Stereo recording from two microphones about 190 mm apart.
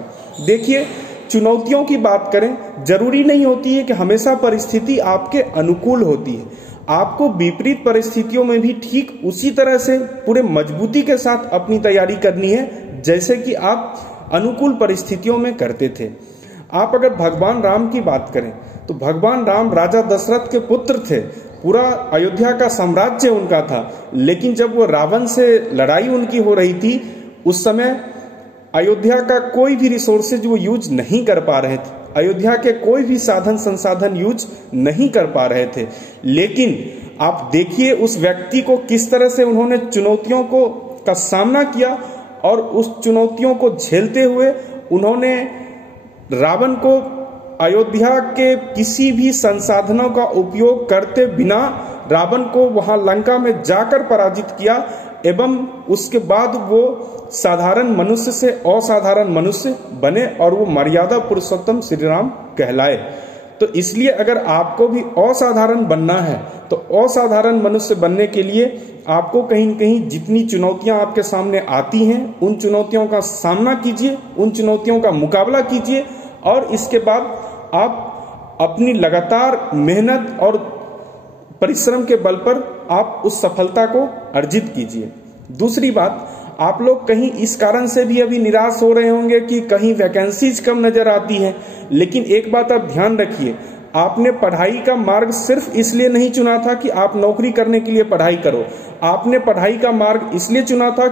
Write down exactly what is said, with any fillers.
देखिए, चुनौतियों की बात करें, जरूरी नहीं होती है कि हमेशा परिस्थिति आपके अनुकूल होती है। आपको विपरीत परिस्थितियों में भी ठीक उसी तरह से पूरे मजबूती के साथ अपनी तैयारी करनी है जैसे कि आप अनुकूल परिस्थितियों में करते थे। आप अगर भगवान राम की बात करें तो भगवान राम राजा दशरथ के पुत्र थे, पूरा अयोध्या का साम्राज्य उनका था, लेकिन जब वो रावण से लड़ाई उनकी हो रही थी उस समय अयोध्या का कोई भी रिसोर्सेज वो यूज नहीं कर पा रहे थे, अयोध्या के कोई भी साधन संसाधन यूज नहीं कर पा रहे थे। लेकिन आप देखिए उस व्यक्ति को किस तरह से उन्होंने चुनौतियों को का सामना किया और उस चुनौतियों को झेलते हुए उन्होंने रावण को अयोध्या के किसी भी संसाधनों का उपयोग करते बिना रावण को वहां लंका में जाकर पराजित किया एवं उसके बाद वो साधारण मनुष्य से असाधारण मनुष्य बने और वो मर्यादा पुरुषोत्तम श्री राम कहलाए। तो इसलिए अगर आपको भी असाधारण बनना है तो असाधारण मनुष्य बनने के लिए आपको कहीं न कहीं जितनी चुनौतियां आपके सामने आती हैं उन चुनौतियों का सामना कीजिए, उन चुनौतियों का मुकाबला कीजिए और इसके बाद आप अपनी लगातार मेहनत और परिश्रम के बल पर आप उस सफलता को अर्जित कीजिए। दूसरी बात, आप लोग कहीं इस कारण से भी अभी निराश हो रहे होंगे कि कहीं वैकेंसीज कम नजर आती है, लेकिन एक बात आप ध्यान रखिए, आपने पढ़ाई का मार्ग सिर्फ इसलिए नहीं चुना था कि आप नौकरी करने के लिए पढ़ाई करो, आपने पढ़ाई का मार्ग इसलिए चुना था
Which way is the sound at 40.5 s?
15° left (ahead or behind).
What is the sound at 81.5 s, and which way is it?
A man's voice, 15° left (ahead or behind).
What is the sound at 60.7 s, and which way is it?
Speech, 15° left (ahead or behind).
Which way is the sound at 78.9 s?
15° left (ahead or behind).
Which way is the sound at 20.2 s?
20° left (ahead or behind).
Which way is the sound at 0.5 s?
15° left (ahead or behind).